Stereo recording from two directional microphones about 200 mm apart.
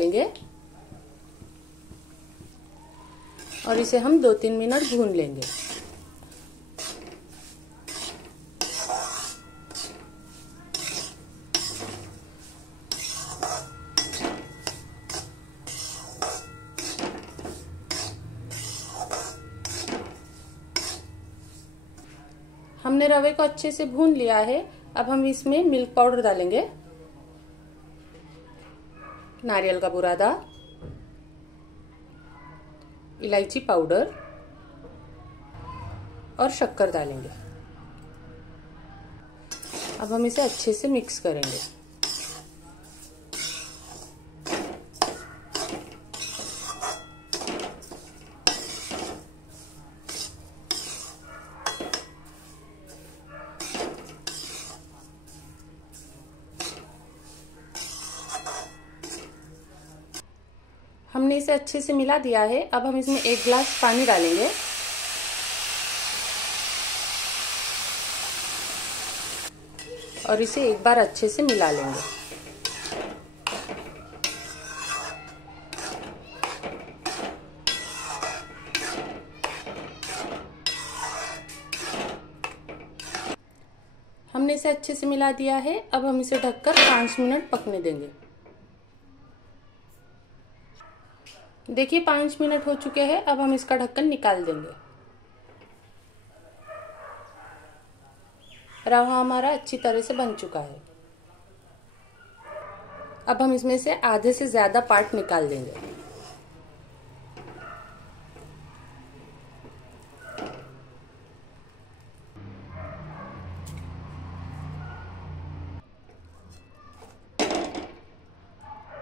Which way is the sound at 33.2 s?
20° left (ahead or behind).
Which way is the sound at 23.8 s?
20° left (ahead or behind).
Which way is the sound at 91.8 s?
20° left (ahead or behind).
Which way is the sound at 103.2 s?
20° left (ahead or behind).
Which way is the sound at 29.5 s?
20° left (ahead or behind).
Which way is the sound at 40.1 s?
15° left (ahead or behind).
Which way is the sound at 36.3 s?
20° left (ahead or behind).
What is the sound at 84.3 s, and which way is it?
A woman's voice, 25° left (ahead or behind).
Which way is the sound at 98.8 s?
20° left (ahead or behind).